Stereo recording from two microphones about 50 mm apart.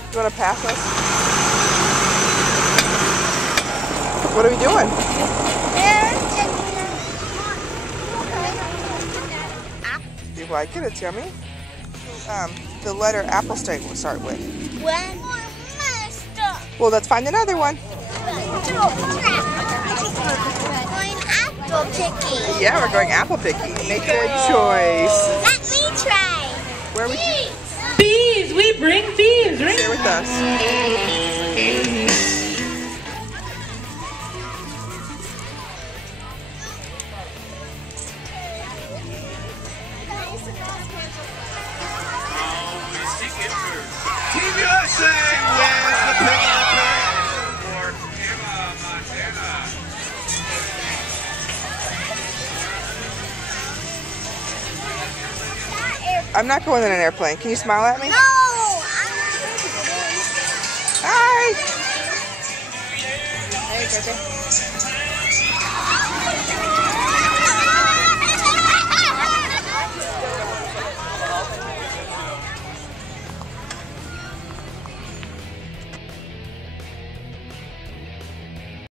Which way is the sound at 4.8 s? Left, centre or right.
Right.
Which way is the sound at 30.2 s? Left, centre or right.
Centre.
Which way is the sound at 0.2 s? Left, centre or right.
Centre.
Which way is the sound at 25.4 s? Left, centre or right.
Left.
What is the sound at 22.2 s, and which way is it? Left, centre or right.
Speech, centre.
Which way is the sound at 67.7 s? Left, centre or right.
Left.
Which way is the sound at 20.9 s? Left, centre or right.
Centre.